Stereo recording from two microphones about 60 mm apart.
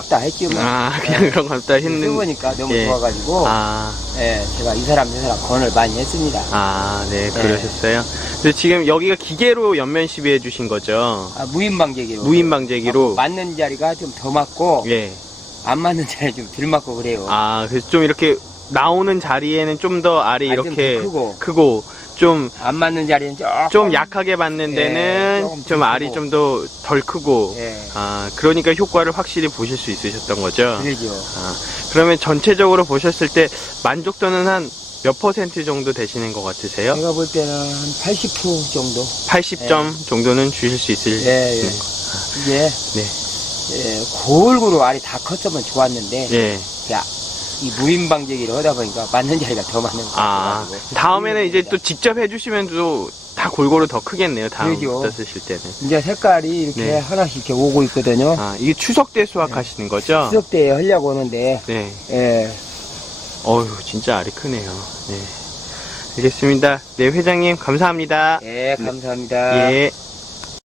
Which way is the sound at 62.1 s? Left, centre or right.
Left.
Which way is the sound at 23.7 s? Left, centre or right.
Centre.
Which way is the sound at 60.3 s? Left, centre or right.
Left.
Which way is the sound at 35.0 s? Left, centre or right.
Centre.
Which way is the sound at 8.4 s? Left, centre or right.
Centre.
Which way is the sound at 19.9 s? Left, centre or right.
Centre.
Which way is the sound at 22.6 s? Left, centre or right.
Centre.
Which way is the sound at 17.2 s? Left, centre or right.
Centre.